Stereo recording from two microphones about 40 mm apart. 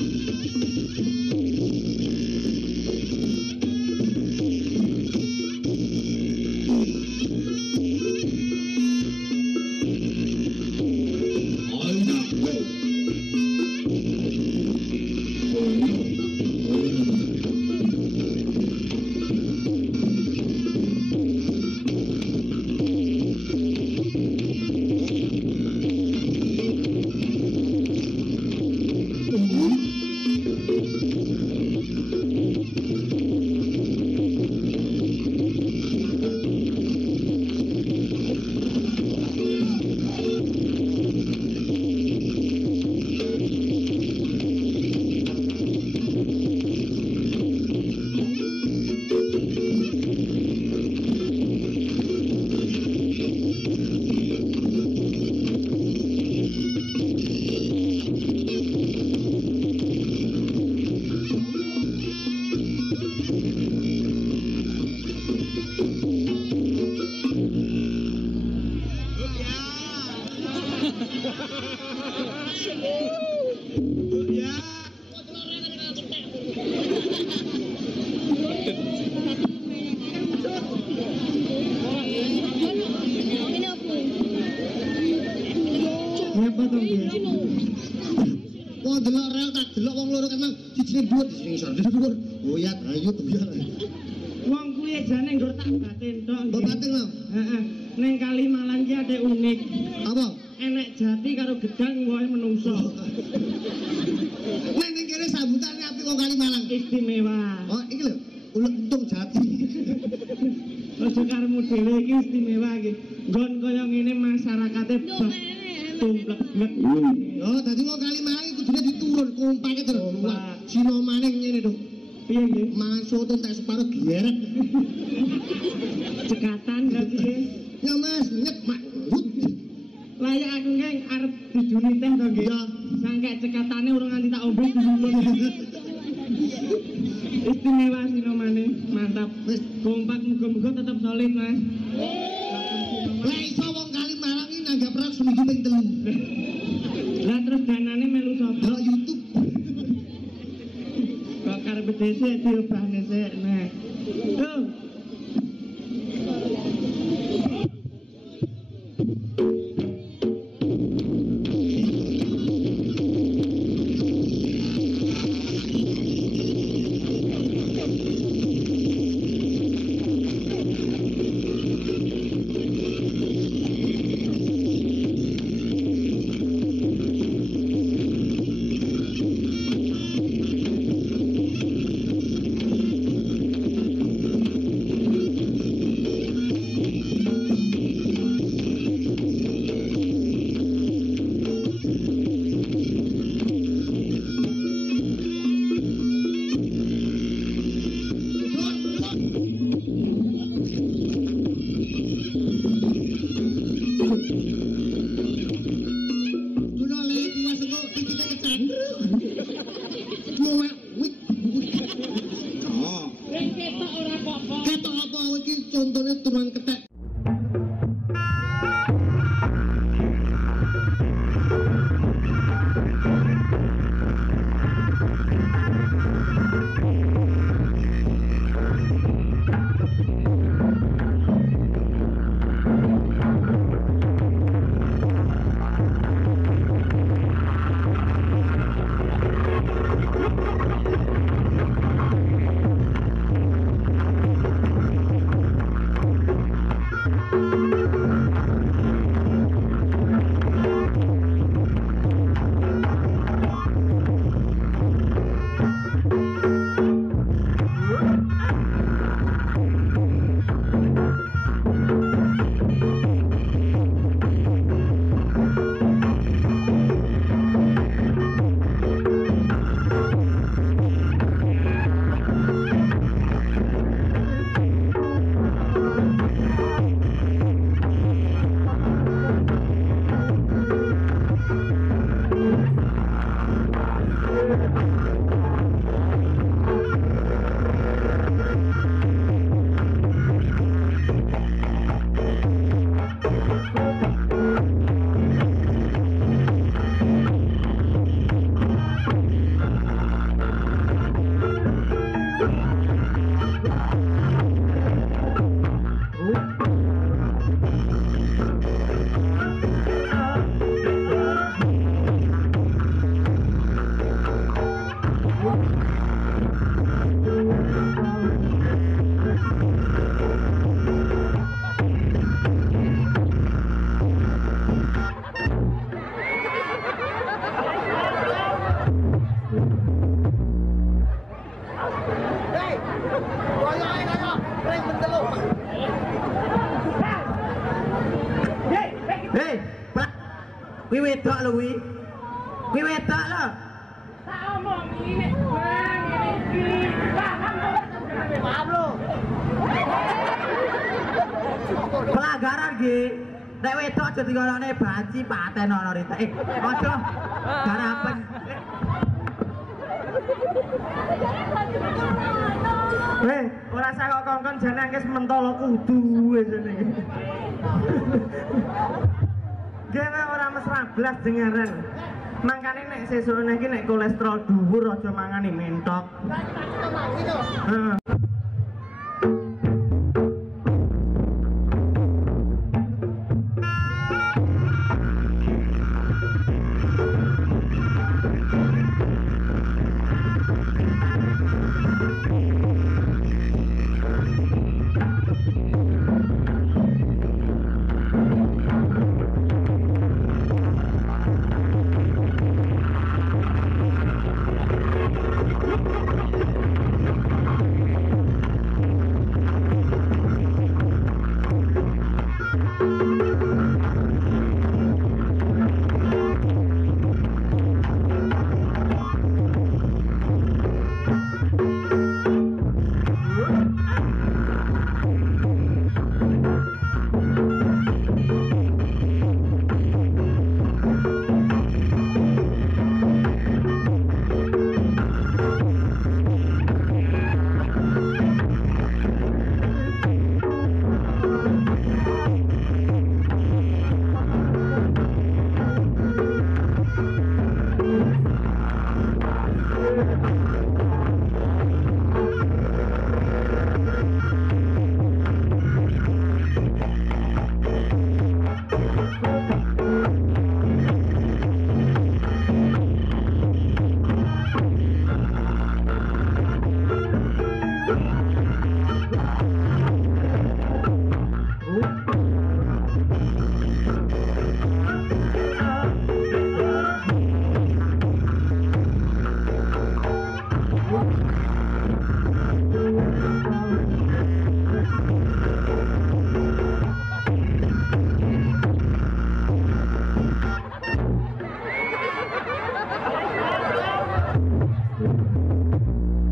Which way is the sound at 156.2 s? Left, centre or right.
Centre.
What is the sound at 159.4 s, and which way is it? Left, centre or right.
Music, centre.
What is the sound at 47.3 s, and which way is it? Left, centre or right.
Music, centre.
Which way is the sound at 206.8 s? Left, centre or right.
Left.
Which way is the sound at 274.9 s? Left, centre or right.
Centre.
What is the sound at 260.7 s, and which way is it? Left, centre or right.
Music, left.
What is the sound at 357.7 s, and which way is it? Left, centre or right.
A woman's voice, centre.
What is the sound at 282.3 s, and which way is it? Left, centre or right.
Music, centre.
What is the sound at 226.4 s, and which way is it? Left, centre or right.
Music, centre.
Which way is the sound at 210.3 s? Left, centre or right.
Left.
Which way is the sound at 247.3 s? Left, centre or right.
Centre.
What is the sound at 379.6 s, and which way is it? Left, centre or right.
Music, centre.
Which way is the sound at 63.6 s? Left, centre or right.
Centre.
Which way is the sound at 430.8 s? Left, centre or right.
Left.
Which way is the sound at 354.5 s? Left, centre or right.
Centre.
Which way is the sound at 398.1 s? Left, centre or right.
Centre.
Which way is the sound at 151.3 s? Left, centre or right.
Centre.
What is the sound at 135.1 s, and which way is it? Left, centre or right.
A man's voice, centre.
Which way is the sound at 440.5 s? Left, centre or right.
Centre.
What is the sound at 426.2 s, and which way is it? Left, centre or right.
Music, left.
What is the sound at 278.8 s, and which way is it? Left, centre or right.
Music, centre.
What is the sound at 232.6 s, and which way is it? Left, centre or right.
Music, centre.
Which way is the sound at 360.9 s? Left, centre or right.
Centre.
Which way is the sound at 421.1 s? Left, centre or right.
Centre.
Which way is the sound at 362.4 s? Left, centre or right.
Centre.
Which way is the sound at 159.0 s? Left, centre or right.
Centre.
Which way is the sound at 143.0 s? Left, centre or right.
Centre.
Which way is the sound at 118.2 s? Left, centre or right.
Centre.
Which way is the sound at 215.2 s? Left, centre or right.
Left.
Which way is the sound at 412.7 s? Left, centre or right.
Centre.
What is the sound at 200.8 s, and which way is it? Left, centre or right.
Music, left.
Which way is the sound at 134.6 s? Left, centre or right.
Centre.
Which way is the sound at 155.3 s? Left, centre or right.
Centre.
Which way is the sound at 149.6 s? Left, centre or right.
Left.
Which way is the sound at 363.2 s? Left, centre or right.
Centre.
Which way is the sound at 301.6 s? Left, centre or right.
Centre.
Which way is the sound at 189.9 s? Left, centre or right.
Centre.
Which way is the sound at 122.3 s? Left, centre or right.
Centre.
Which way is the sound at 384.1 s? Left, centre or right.
Centre.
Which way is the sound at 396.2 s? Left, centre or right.
Centre.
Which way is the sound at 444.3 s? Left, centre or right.
Centre.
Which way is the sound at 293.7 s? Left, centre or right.
Centre.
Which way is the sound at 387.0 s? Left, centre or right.
Centre.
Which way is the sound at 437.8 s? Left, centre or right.
Centre.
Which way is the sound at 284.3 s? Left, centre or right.
Centre.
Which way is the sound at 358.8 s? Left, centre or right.
Centre.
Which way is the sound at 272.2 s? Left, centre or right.
Centre.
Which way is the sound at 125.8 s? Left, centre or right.
Centre.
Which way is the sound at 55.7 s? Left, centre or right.
Centre.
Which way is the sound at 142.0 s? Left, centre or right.
Left.